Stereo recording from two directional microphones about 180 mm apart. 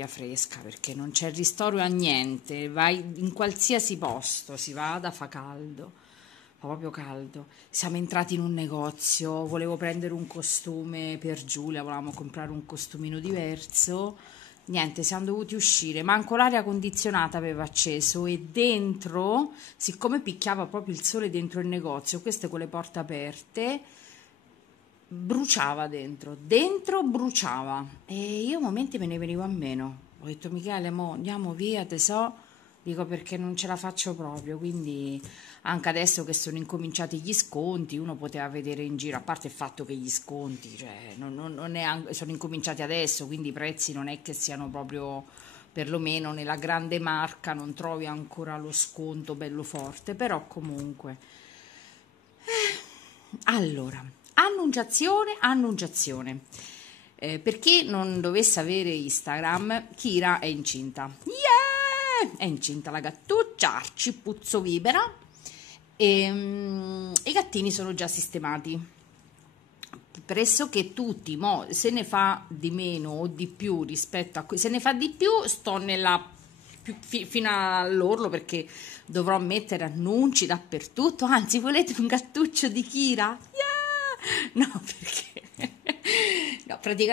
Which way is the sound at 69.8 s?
10° left (ahead or behind).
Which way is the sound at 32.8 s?
5° left (ahead or behind).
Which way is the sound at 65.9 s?
20° left (ahead or behind).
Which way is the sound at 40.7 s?
25° left (ahead or behind).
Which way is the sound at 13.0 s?
25° left (ahead or behind).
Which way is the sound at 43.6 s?
5° left (ahead or behind).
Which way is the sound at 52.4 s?
20° left (ahead or behind).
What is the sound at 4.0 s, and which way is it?
Speech, 10° left (ahead or behind).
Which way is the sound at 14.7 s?
15° left (ahead or behind).